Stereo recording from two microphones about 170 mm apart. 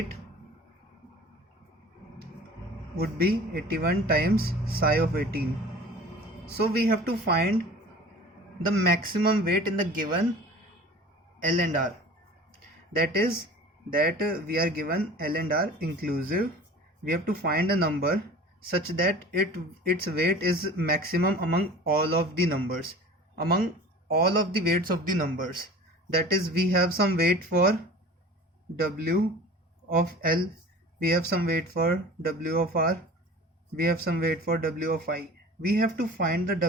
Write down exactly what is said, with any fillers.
would be eighty-one times psi of eighteen. So we have to find the maximum weight in the given L and R. That is that we are given L and R inclusive. We have to find a number such that it its weight is maximum among all of the numbers, among all of the weights of the numbers. That is, we have some weight for W of L, we have some weight for W of R, we have some weight for W of I. We have to find the W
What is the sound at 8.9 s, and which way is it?
Speech, 60° right (ahead or behind).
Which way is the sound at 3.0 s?
65° right (ahead or behind).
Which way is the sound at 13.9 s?
65° right (ahead or behind).